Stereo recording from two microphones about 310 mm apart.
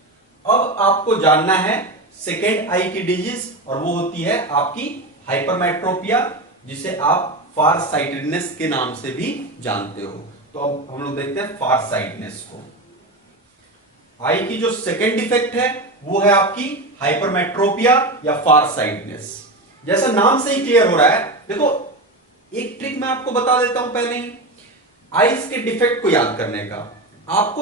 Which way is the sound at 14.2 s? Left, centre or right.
Centre.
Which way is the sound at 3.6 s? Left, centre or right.
Left.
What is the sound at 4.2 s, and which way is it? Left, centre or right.
Speech, centre.